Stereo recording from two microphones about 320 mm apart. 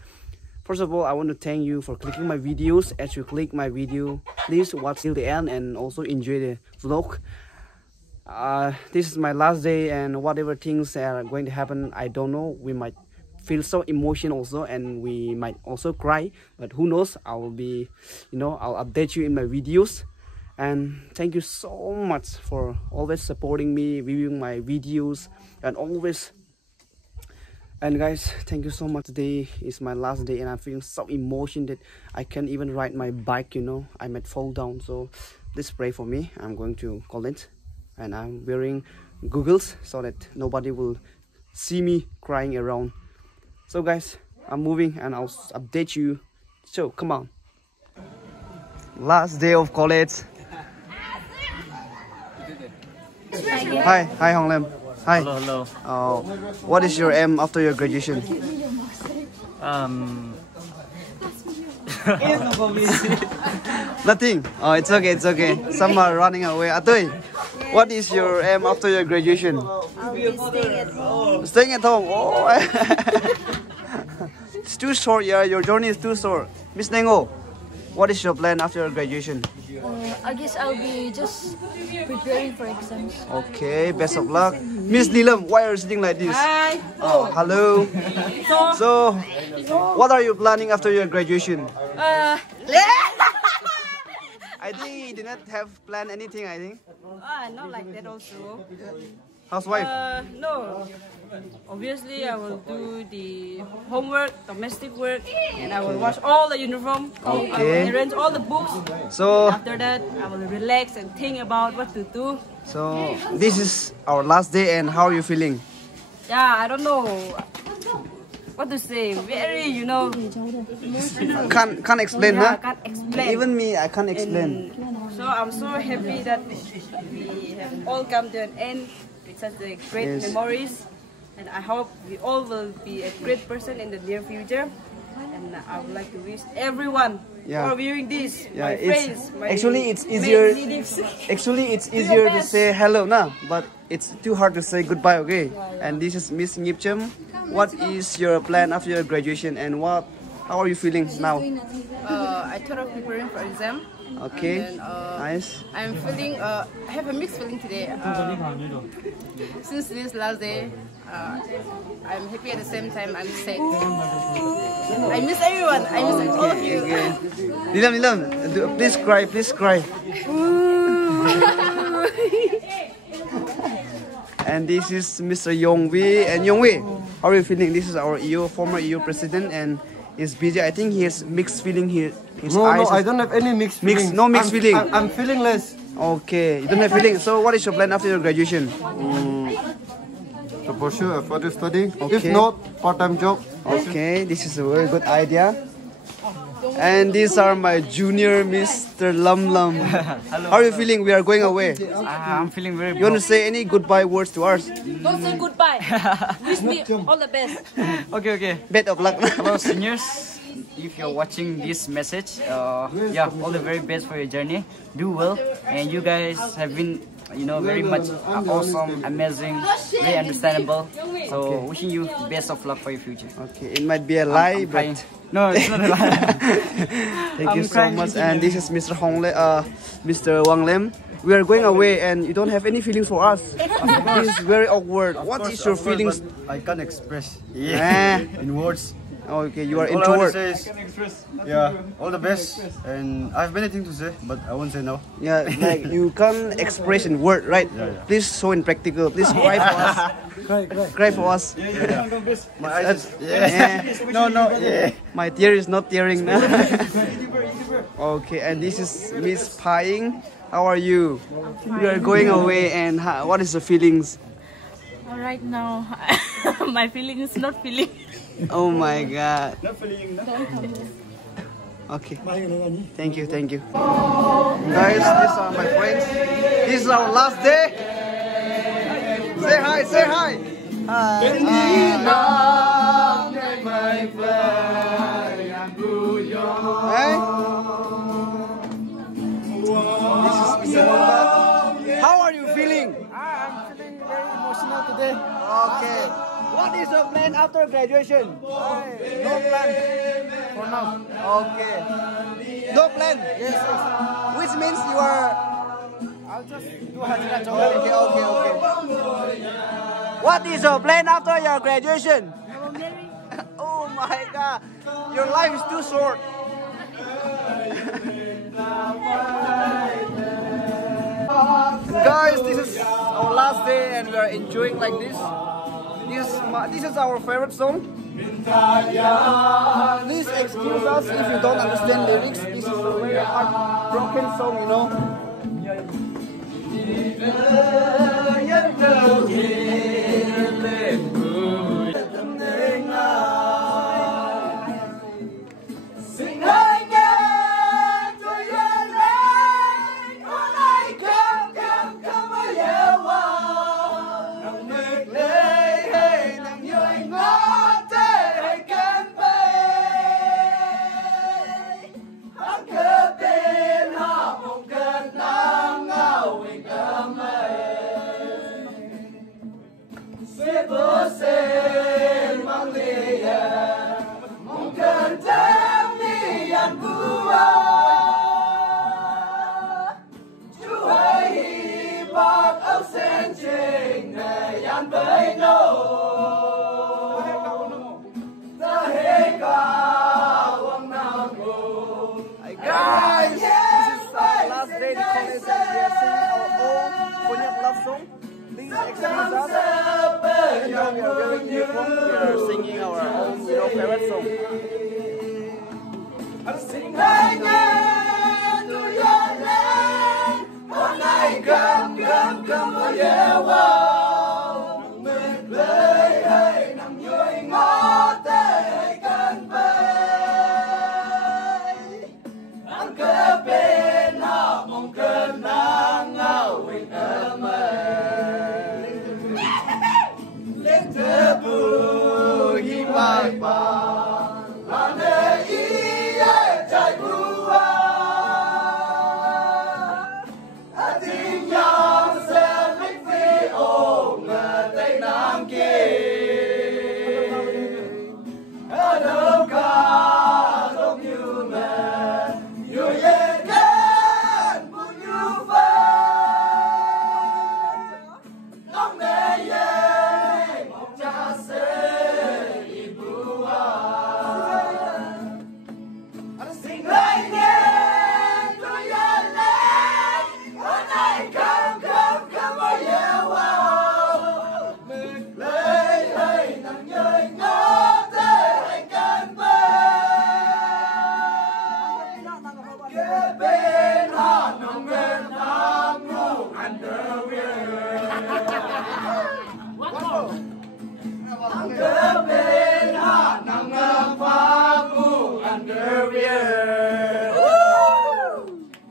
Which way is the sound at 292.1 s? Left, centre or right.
Right.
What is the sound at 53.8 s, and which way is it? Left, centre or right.
A man's voice, centre.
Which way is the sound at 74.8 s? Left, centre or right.
Centre.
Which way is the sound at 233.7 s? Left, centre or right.
Right.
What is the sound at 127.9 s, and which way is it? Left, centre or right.
A woman's voice, centre.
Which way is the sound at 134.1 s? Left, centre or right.
Centre.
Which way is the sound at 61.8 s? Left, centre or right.
Centre.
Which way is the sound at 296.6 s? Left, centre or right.
Right.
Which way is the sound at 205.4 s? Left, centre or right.
Right.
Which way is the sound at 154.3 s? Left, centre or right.
Centre.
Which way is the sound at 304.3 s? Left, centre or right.
Centre.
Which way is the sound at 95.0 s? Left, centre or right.
Centre.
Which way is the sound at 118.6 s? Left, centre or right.
Centre.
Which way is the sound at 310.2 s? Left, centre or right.
Centre.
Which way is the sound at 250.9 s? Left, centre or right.
Centre.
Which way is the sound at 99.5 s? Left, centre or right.
Centre.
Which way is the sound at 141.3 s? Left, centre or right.
Centre.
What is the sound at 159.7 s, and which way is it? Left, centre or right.
Speech, centre.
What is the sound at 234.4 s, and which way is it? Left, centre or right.
A man's voice, centre.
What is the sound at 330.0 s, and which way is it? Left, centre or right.
Speech, centre.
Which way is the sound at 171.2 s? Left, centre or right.
Right.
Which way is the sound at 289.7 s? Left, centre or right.
Left.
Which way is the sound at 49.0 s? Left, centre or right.
Centre.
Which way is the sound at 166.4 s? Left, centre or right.
Centre.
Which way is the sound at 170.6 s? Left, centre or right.
Centre.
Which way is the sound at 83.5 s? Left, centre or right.
Centre.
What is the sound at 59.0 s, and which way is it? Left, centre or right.
Music, centre.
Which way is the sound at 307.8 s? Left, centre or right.
Centre.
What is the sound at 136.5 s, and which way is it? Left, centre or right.
A woman's voice, centre.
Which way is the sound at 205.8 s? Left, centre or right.
Centre.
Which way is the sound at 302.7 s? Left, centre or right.
Centre.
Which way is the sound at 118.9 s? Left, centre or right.
Centre.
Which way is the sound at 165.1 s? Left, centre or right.
Centre.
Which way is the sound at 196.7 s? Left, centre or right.
Centre.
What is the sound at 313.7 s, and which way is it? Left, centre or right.
Speech, centre.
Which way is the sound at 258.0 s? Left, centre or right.
Centre.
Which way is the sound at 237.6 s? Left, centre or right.
Centre.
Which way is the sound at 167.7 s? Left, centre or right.
Centre.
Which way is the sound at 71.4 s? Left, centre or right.
Centre.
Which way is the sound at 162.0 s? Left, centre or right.
Centre.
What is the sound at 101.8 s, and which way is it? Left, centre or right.
Speech, centre.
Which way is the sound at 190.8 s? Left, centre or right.
Centre.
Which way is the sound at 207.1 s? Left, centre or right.
Right.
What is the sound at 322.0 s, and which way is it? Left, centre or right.
A man's voice, centre.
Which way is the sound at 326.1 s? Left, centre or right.
Centre.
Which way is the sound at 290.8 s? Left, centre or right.
Left.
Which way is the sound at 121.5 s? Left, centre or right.
Centre.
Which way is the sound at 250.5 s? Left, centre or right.
Centre.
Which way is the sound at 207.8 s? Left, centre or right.
Centre.